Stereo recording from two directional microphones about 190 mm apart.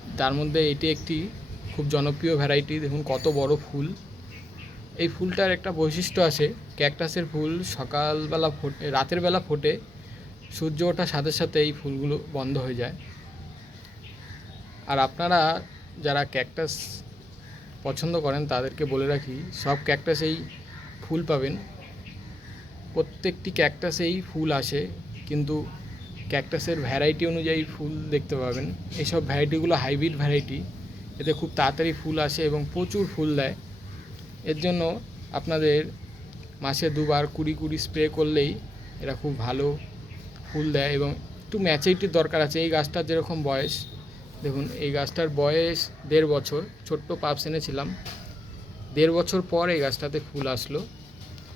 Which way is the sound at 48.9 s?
5° right (ahead or behind).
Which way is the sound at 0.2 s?
10° right (ahead or behind).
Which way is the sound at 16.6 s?
35° right (ahead or behind).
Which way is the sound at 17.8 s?
5° right (ahead or behind).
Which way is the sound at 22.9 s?
5° right (ahead or behind).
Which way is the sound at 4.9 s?
5° right (ahead or behind).